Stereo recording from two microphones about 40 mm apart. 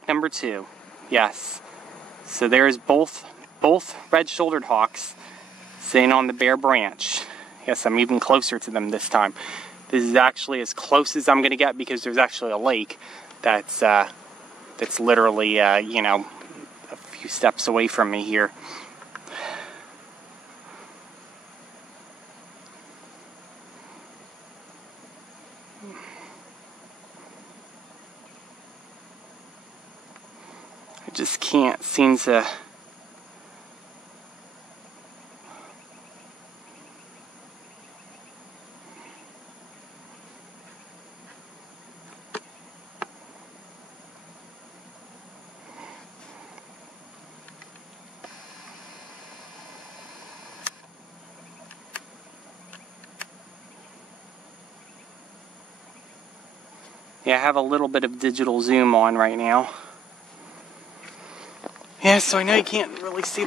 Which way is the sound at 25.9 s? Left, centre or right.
Centre.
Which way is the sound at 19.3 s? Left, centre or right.
Centre.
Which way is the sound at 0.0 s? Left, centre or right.
Centre.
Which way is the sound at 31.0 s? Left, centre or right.
Right.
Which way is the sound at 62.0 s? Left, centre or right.
Centre.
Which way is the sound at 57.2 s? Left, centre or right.
Centre.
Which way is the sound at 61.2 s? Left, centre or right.
Centre.